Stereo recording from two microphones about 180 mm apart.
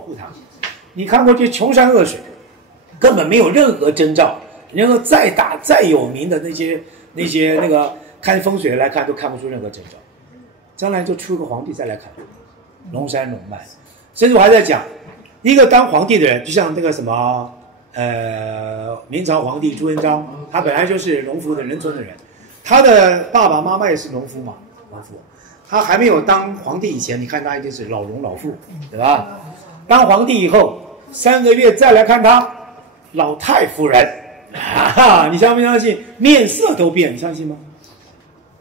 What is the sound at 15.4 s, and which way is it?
A man's voice, 40° right (ahead or behind).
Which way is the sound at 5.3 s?
35° right (ahead or behind).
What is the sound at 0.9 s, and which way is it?
A man's voice, 40° right (ahead or behind).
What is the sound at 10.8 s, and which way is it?
A man's voice, 35° right (ahead or behind).